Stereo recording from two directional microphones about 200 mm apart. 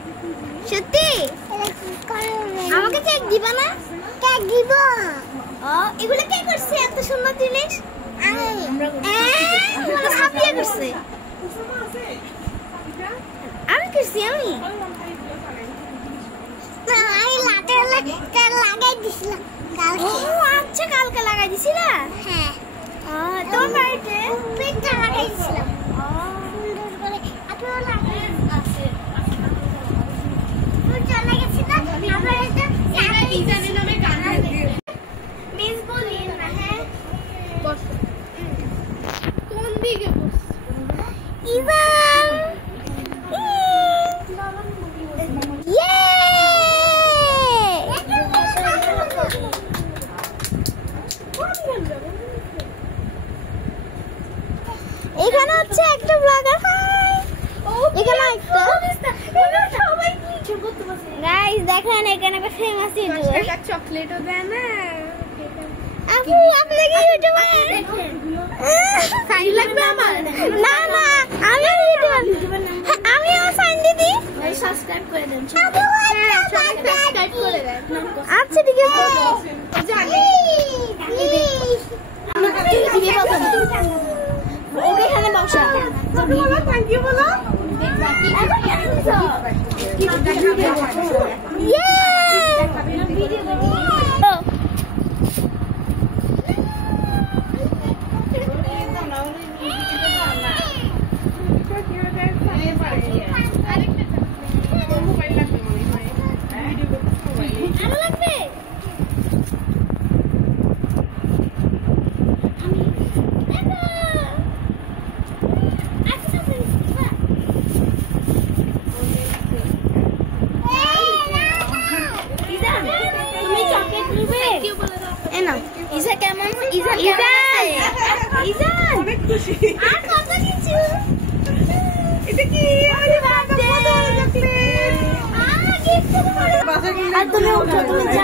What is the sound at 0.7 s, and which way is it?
A child's voice, centre (ahead or behind).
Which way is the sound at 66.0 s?
25° right (ahead or behind).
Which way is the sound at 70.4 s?
Centre (ahead or behind).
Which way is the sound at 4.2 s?
20° right (ahead or behind).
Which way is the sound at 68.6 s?
10° left (ahead or behind).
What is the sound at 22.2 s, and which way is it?
Babbling, 15° right (ahead or behind).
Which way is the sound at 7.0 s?
10° left (ahead or behind).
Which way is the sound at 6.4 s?
30° left (ahead or behind).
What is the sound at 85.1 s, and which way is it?
Children playing, 30° left (ahead or behind).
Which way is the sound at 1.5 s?
15° right (ahead or behind).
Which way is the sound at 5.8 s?
10° left (ahead or behind).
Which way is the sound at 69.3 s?
10° right (ahead or behind).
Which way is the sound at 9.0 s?
Centre (ahead or behind).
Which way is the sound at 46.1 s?
25° left (ahead or behind).